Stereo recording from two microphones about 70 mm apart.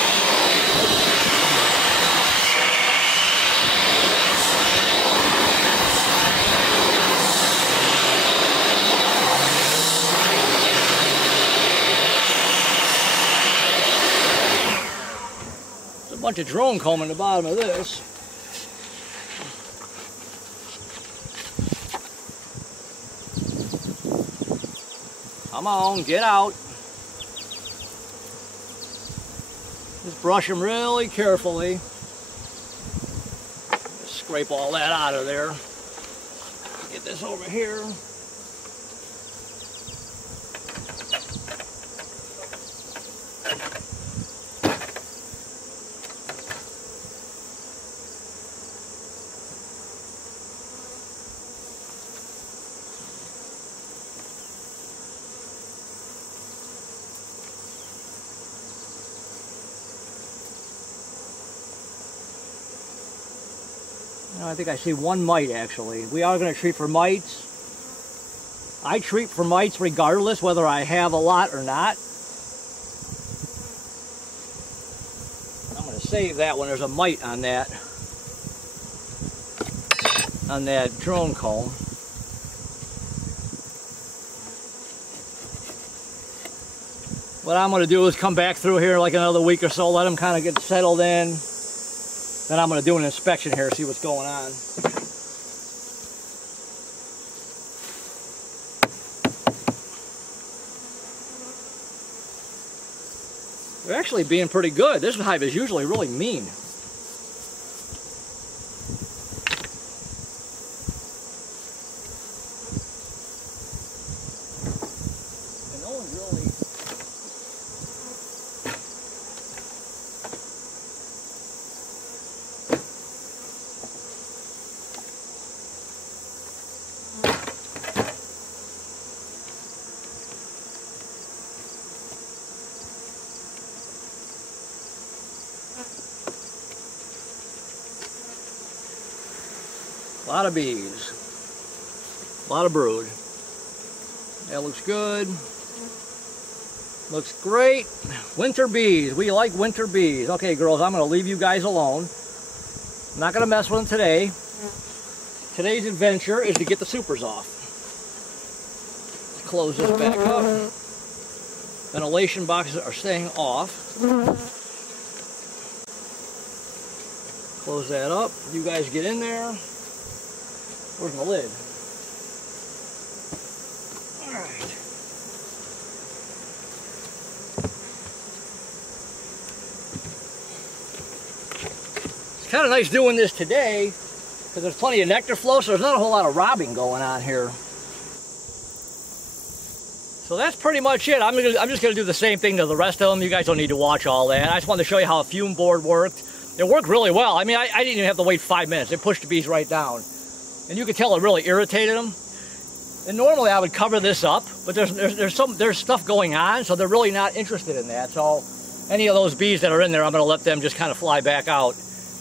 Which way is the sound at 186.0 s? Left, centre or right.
Right.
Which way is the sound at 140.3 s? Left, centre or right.
Centre.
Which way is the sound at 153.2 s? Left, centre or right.
Left.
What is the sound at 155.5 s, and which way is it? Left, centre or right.
Speech, centre.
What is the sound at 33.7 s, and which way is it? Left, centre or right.
Speech, centre.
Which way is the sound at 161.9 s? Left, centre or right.
Centre.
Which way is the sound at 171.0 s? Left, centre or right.
Centre.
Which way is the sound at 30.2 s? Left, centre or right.
Centre.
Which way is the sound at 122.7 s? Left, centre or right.
Centre.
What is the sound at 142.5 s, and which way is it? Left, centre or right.
Speech, centre.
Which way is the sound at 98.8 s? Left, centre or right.
Left.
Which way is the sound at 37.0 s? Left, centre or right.
Centre.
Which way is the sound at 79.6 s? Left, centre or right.
Centre.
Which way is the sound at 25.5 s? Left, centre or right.
Centre.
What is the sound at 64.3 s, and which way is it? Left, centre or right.
Speech, centre.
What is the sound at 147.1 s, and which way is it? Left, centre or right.
Cricket, centre.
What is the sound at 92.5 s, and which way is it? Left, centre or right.
Speech, centre.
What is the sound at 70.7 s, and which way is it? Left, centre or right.
Speech, centre.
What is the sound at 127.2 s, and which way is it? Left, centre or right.
Insect, centre.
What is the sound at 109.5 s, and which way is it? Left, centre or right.
Insect, centre.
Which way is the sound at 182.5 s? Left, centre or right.
Centre.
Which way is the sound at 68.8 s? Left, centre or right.
Centre.